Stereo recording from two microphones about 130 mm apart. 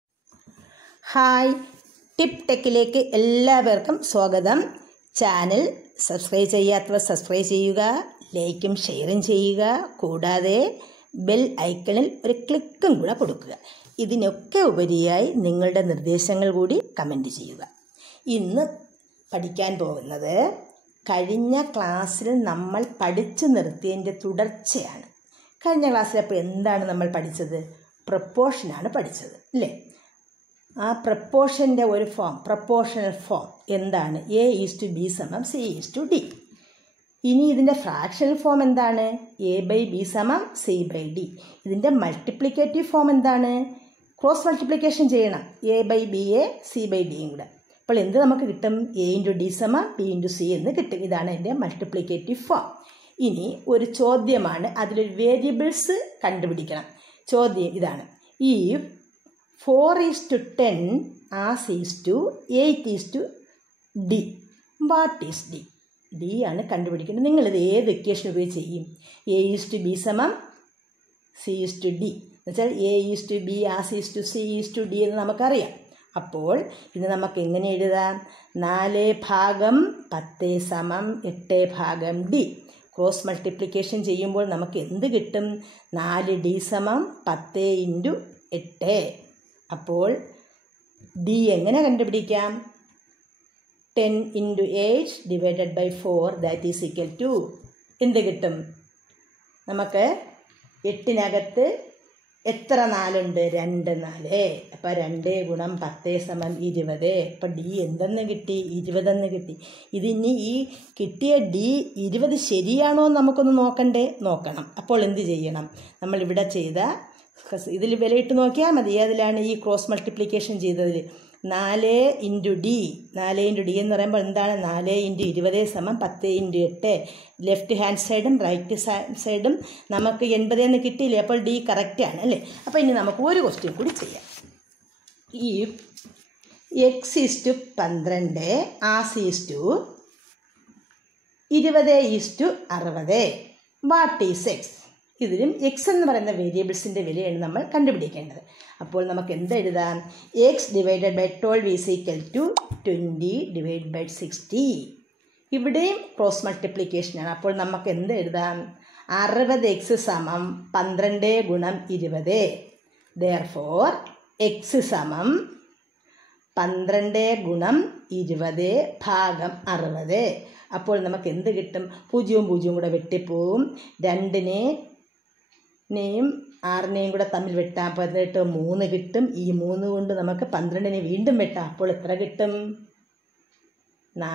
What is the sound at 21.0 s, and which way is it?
A woman's voice, 40° right (ahead or behind).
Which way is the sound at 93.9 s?
40° right (ahead or behind).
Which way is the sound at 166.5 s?
30° right (ahead or behind).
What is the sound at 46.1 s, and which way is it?
A woman's voice, 30° right (ahead or behind).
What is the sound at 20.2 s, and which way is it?
A woman's voice, 30° right (ahead or behind).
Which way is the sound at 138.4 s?
25° right (ahead or behind).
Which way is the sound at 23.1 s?
35° right (ahead or behind).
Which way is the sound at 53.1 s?
40° right (ahead or behind).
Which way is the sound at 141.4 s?
25° right (ahead or behind).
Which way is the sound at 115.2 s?
55° right (ahead or behind).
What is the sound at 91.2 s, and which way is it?
Speech, 40° right (ahead or behind).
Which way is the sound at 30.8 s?
35° right (ahead or behind).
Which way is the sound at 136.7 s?
25° right (ahead or behind).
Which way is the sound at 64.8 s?
35° right (ahead or behind).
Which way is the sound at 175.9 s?
30° right (ahead or behind).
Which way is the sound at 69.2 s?
35° right (ahead or behind).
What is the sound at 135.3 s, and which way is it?
Speech, 30° right (ahead or behind).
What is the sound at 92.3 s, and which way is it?
A woman's voice, 45° right (ahead or behind).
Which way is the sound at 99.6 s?
40° right (ahead or behind).